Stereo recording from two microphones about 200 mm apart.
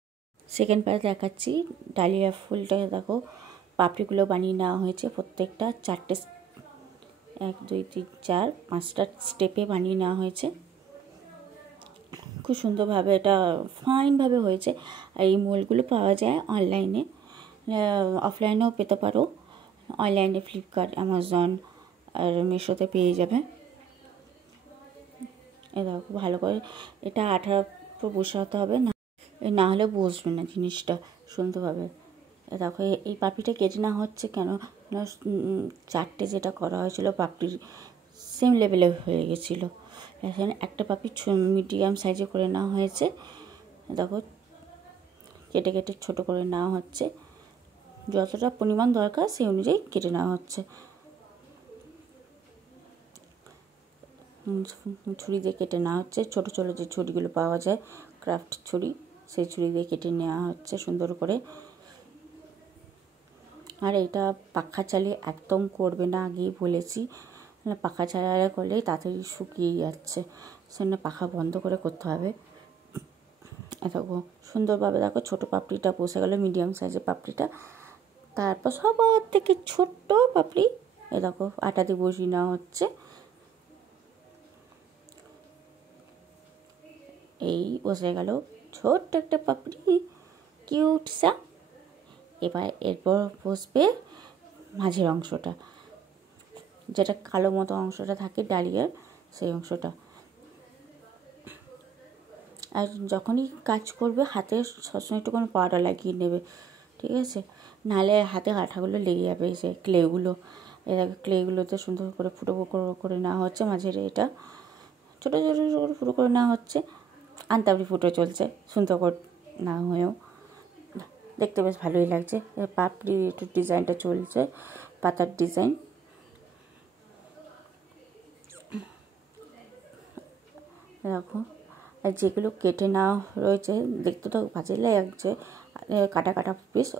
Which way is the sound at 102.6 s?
15° right (ahead or behind).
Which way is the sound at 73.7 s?
20° right (ahead or behind).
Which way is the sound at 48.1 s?
20° right (ahead or behind).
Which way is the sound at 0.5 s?
35° right (ahead or behind).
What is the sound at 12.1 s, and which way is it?
Speech, 20° right (ahead or behind).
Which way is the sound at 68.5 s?
15° right (ahead or behind).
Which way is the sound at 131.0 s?
10° right (ahead or behind).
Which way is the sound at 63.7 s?
20° right (ahead or behind).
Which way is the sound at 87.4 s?
20° right (ahead or behind).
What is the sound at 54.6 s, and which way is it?
Speech, 15° right (ahead or behind).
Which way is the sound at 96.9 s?
20° right (ahead or behind).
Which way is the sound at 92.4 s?
25° right (ahead or behind).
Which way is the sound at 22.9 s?
35° right (ahead or behind).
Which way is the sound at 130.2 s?
10° left (ahead or behind).